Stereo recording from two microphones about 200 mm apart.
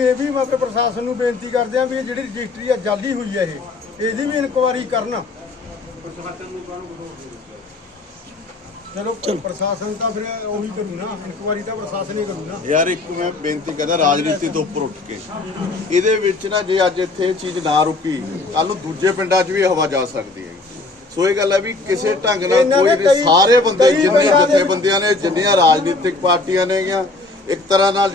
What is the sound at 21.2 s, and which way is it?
A man's voice, 15° right (ahead or behind).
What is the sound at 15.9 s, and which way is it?
A man's voice, 40° right (ahead or behind).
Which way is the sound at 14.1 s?
40° right (ahead or behind).